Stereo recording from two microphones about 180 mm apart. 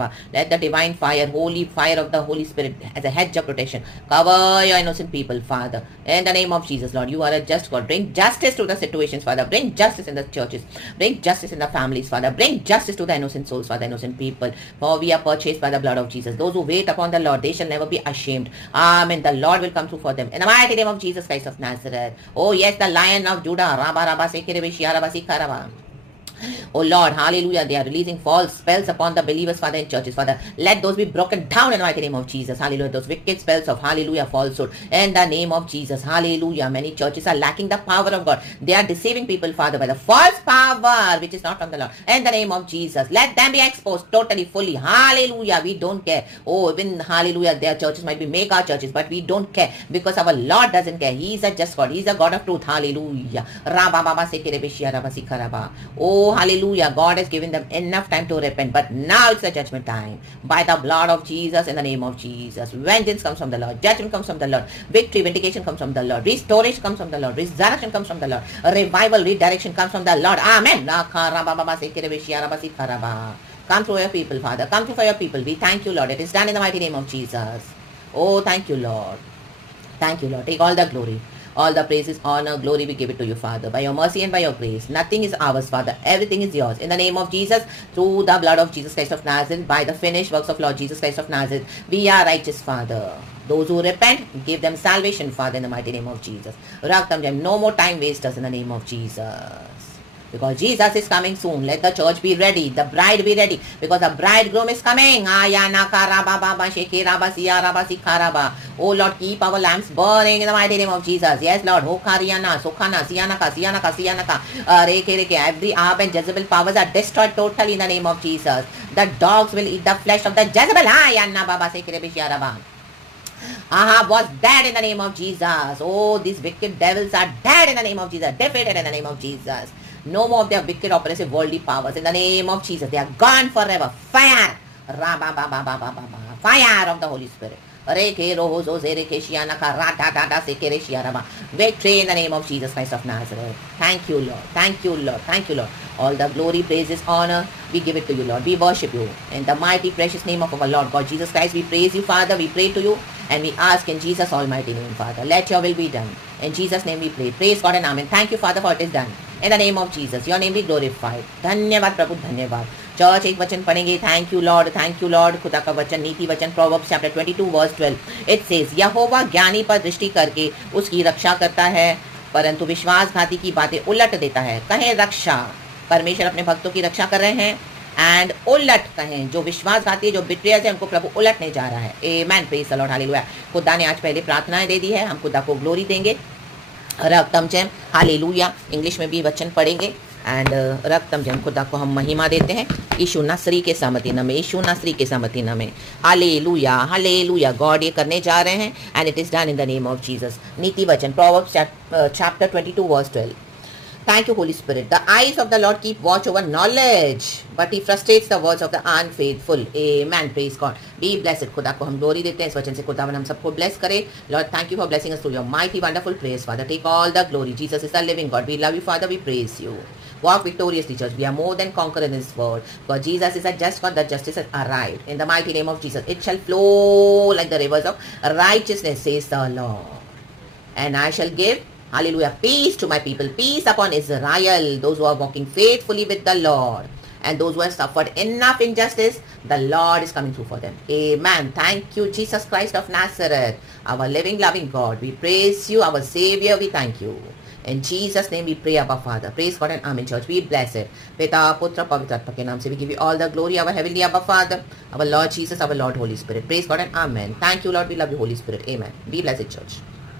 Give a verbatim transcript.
Let the divine fire, holy fire of the Holy Spirit as a hedge of protection cover your innocent people, Father. In the name of Jesus, Lord, you are a just God. Bring justice to the situations, Father. Bring justice in the churches. Bring justice in the families, Father. Bring justice to the innocent souls, Father, innocent people. For we are purchased by the blood of Jesus. Those who wait upon the Lord, they shall never be ashamed. Amen. The Lord will come through for them. In the mighty name of Jesus Christ of Nazareth. Oh yes, the Lion of Judah. Rabba rabba sekirebe shiaraba sikaraba. Oh Lord, hallelujah, they are releasing false spells upon the believers, Father, in churches, Father. Let those be broken down in the mighty name of Jesus, hallelujah. Those wicked spells of, hallelujah, falsehood, in the name of Jesus, hallelujah. Many churches are lacking the power of God. They are deceiving people, Father, by the false power, which is not from the Lord. In the name of Jesus, let them be exposed totally, fully, hallelujah. We don't care. Oh, even, hallelujah, their churches might be mega churches, but we don't care, because our Lord doesn't care. He is a just God. He is a God of truth, hallelujah. Oh, hallelujah, God has given them enough time to repent, but now it's the judgment time. By the blood of Jesus, in the name of Jesus, vengeance comes from the Lord, judgment comes from the Lord, victory, vindication comes from the Lord, restoration comes from the Lord, resurrection comes from the Lord, revival, redirection comes from the Lord. Amen. Come through your people, Father. Come through for your people. We thank you, Lord. It is done in the mighty name of Jesus. Oh, thank you, Lord. Thank you, Lord. Take all the glory. All the praises, honor, glory, we give it to you, Father. By your mercy and by your grace. Nothing is ours, Father. Everything is yours. In the name of Jesus, through the blood of Jesus Christ of Nazareth, by the finished works of Lord Jesus Christ of Nazareth, we are righteous, Father. Those who repent, give them salvation, Father, in the mighty name of Jesus. No more time wasters in the name of Jesus. Because Jesus is coming soon. Let the church be ready. The bride be ready. Because the bridegroom is coming. Oh Lord, keep our lamps burning in the mighty name of Jesus. Yes, Lord. Every Ahab and Jezebel powers are destroyed totally in the name of Jesus. The dogs will eat the flesh of the Jezebel. Ahab was dead in the name of Jesus. Oh, these wicked devils are dead in the name of Jesus. Defeated in the name of Jesus. No more of their wicked, oppressive, worldly powers. In the name of Jesus, they are gone forever. Fire! Fire of the Holy Spirit. Victory in the name of Jesus Christ of Nazareth. Thank you, Lord. Thank you, Lord. Thank you, Lord. All the glory, praises, honor, we give it to you, Lord. We worship you. In the mighty, precious name of our Lord God Jesus Christ, we praise you, Father. We pray to you. And we ask in Jesus' almighty name, Father. Let your will be done. In Jesus' name we pray. Praise God and amen. Thank you, Father, for it is done. In the name of Jesus, your name be glorified. Dhanyavad Prabhu, dhanyavad. Church, ek vachan padenge. Thank you, Lord. Thank you, Lord. Khuda ka vachan, Niti vachan, Proverbs chapter twenty-two, verse twelve. It says, Yahovah ज्ञानी पर दृष्टि करके उसकी रक्षा करता है, परंतु विश्वासघाती की बातें उलट देता है. कहें रक्षा. परमेश्वर अपने भक्तों की रक्षा कर रहे हैं. एंड उलट कहें जो विश्वासघाती है, जो बिट्रियर्स है, उनको प्रभु उलटने जा रहा है. आमेन. Praise the Lord. हालेलुया. खुदा ने आज पहले प्रार्थनाएं दे दी है. हम खुदा को ग्लोरी देंगे. रक्तम जैम. हालेलुया. इंग्लिश में भी वचन पढ़ेंगे. And रक्तम jam. खुदा को हम महिमा देते हैं. यीशु नसरी के सामर्थ्य नाम में. यीशु नसरी के सामर्थ्य नाम में. हालेलुया. हालेलुया. गॉड ये करने जा रहे हैं. And it is done in the name of Jesus. नीति वचन proverbs chapter twenty-two verse twelve. Thank you, Holy Spirit. The eyes of the Lord keep watch over knowledge, but He frustrates the words of the unfaithful. Amen. Praise God. Be blessed. खुदा को हम glory देते हैं. इस वचन से खुदावन हम सबको bless करे. Lord, thank you for blessing us through your mighty, wonderful praise, Father. Take all the glory. Jesus is the living God. We love you, Father. We praise you. Walk victoriously, church. We are more than conquerors in this world. Because Jesus is a just God. The justice has arrived. In the mighty name of Jesus, it shall flow like the rivers of righteousness, says the Lord. And I shall give, hallelujah, peace to my people, peace upon Israel, those who are walking faithfully with the Lord. And those who have suffered enough injustice, the Lord is coming through for them. Amen. Thank you, Jesus Christ of Nazareth, our living, loving God. We praise you, our Savior. We thank you. In Jesus' name we pray, Abba Father. Praise God and Amen, church. We bless it. Pita, Putra, Pavitratma ke naam se we give you all the glory, our heavenly Abba Father, our Lord Jesus, our Lord Holy Spirit. Praise God and Amen. Thank you, Lord. We love you, Holy Spirit. Amen. Be blessed, church.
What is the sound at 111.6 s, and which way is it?
Speech, 85° right.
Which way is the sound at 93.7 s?
10° right (ahead or behind).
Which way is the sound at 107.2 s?
10° right (ahead or behind).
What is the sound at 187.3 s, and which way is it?
Speech, centre (ahead or behind).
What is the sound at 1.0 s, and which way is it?
A woman's voice, 5° right (ahead or behind).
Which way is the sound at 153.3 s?
10° right (ahead or behind).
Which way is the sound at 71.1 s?
10° right (ahead or behind).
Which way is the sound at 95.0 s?
10° right (ahead or behind).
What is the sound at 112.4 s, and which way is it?
A woman's voice, 10° right (ahead or behind).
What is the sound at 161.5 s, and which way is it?
Speech, 10° right (ahead or behind).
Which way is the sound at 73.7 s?
10° right (ahead or behind).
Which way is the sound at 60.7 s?
10° right (ahead or behind).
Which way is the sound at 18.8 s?
10° right (ahead or behind).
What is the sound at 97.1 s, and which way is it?
A woman's voice, 15° right (ahead or behind).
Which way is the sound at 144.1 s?
10° right (ahead or behind).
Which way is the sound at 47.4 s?
10° right (ahead or behind).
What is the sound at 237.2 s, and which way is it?
Speech, 20° right (ahead or behind).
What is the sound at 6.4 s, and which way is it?
A woman's voice, 5° right (ahead or behind).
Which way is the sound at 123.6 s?
10° right (ahead or behind).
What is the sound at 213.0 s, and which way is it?
Speech, 20° right (ahead or behind).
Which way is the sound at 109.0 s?
90° right.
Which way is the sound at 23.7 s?
10° right (ahead or behind).